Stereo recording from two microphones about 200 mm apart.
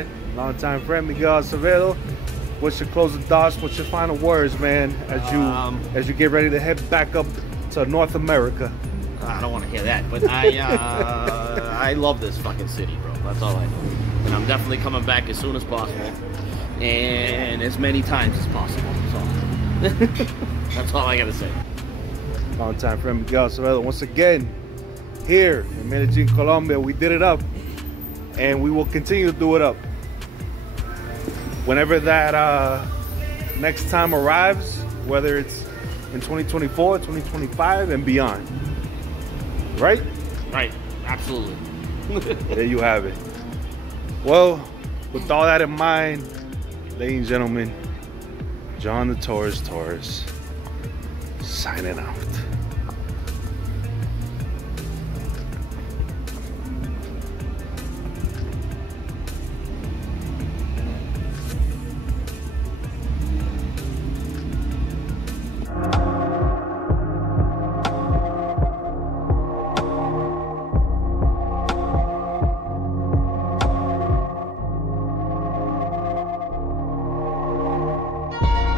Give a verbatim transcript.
Long time friend Miguel Acevedo. What's your closing thoughts? What's your final words, man, as you um, as you get ready to head back up to North America? I don't want to hear that, but I uh, I love this fucking city, bro. That's all I know. And I'm definitely coming back as soon as possible, and as many times as possible. So that's all I gotta say. Long time friend Miguel Acevedo. Once again, here in Medellin, Colombia, we did it up, and we will continue to do it up. Whenever that uh, next time arrives, whether it's in twenty twenty-four, twenty twenty-five, and beyond. Right? Right. Absolutely. There you have it. Well, with all that in mind, ladies and gentlemen, John the Torres Torres, signing out.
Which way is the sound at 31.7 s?
10° right (ahead or behind).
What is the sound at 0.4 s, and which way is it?
Speech, 15° right (ahead or behind).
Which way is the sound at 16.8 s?
15° left (ahead or behind).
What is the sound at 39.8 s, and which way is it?
Speech, 15° right (ahead or behind).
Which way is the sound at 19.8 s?
20° left (ahead or behind).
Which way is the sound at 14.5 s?
15° left (ahead or behind).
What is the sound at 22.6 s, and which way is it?
Speech, 20° right (ahead or behind).